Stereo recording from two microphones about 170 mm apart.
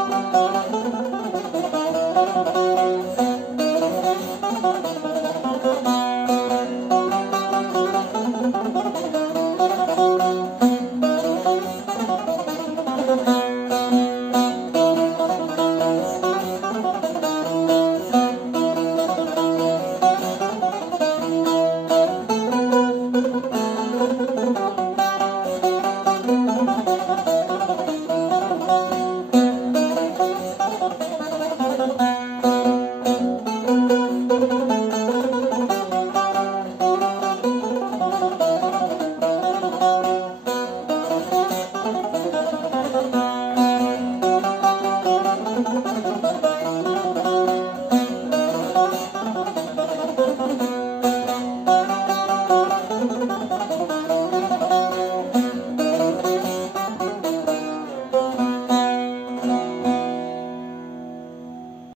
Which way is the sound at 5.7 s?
20° left (ahead or behind).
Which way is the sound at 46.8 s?
20° left (ahead or behind).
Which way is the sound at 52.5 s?
20° left (ahead or behind).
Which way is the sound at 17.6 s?
20° left (ahead or behind).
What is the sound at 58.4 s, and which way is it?
Music, 15° left (ahead or behind).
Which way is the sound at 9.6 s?
20° left (ahead or behind).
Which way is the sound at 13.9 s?
20° left (ahead or behind).